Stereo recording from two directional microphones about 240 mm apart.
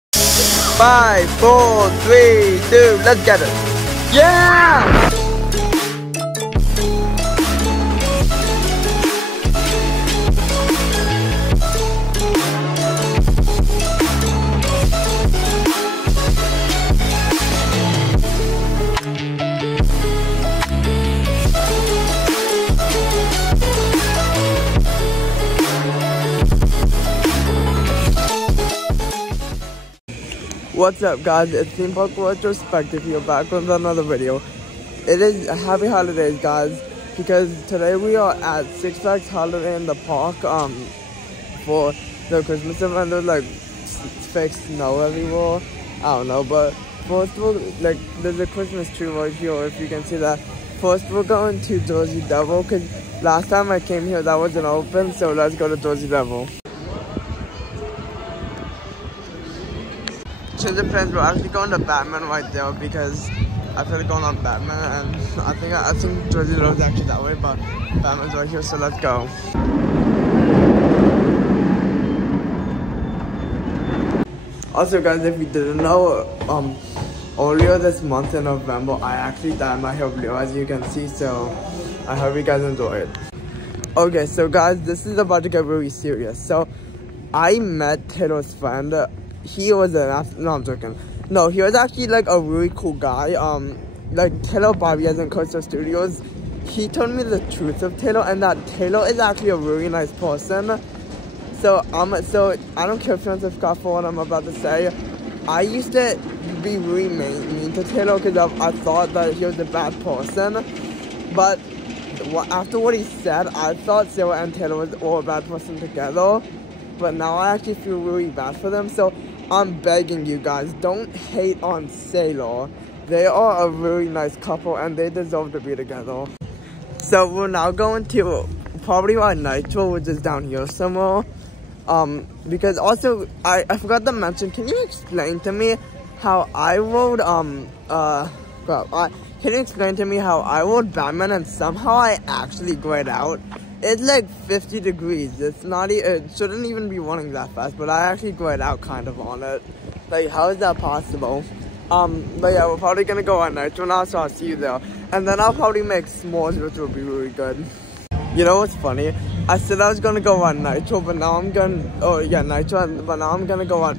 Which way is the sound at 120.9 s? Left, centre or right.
Centre.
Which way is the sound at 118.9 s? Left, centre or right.
Left.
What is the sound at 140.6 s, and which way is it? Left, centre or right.
Speech, centre.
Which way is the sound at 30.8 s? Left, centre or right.
Centre.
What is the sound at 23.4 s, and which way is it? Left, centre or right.
Music, centre.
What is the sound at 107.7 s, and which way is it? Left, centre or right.
Speech, centre.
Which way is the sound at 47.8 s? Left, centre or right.
Centre.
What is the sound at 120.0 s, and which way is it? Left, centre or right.
Speech, left.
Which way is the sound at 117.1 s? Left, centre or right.
Centre.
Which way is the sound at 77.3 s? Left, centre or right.
Centre.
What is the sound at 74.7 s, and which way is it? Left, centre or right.
A man's voice, centre.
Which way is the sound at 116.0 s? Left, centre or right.
Centre.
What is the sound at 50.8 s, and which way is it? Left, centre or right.
Speech, centre.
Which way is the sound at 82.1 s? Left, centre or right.
Centre.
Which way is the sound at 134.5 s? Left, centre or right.
Left.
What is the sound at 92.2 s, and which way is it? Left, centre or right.
Speech, left.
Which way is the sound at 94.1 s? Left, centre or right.
Centre.